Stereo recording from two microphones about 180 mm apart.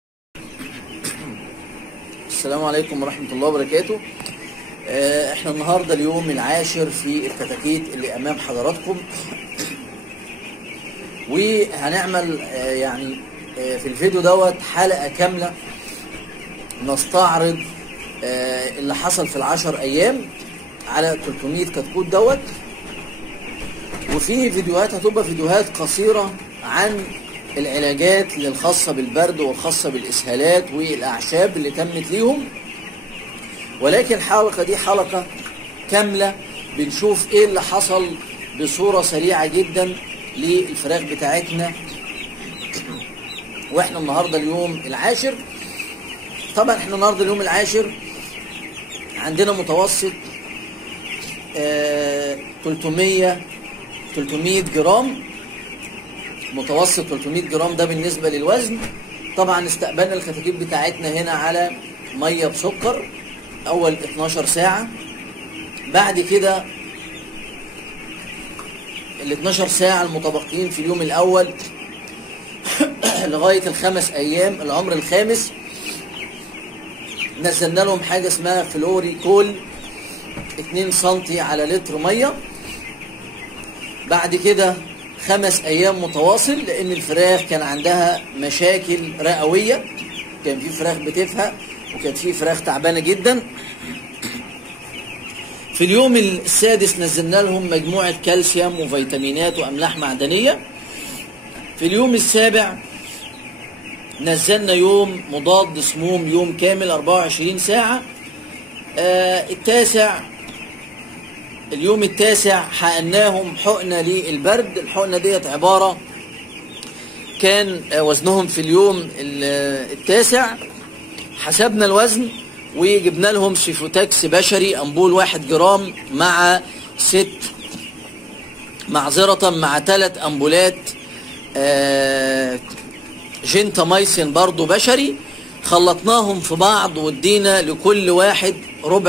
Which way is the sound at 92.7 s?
20° right (ahead or behind).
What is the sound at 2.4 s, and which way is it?
Speech, 20° right (ahead or behind).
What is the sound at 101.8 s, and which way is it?
A man's voice, 35° right (ahead or behind).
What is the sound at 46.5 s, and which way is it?
A man's voice, 20° right (ahead or behind).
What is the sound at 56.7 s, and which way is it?
A man's voice, 20° right (ahead or behind).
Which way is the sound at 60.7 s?
25° right (ahead or behind).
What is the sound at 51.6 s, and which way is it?
A man's voice, 25° right (ahead or behind).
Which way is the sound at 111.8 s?
35° right (ahead or behind).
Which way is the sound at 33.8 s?
15° right (ahead or behind).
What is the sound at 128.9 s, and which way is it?
A man's voice, centre (ahead or behind).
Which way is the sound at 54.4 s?
25° right (ahead or behind).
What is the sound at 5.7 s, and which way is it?
Speech, 20° right (ahead or behind).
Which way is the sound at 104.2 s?
35° right (ahead or behind).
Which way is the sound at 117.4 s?
5° left (ahead or behind).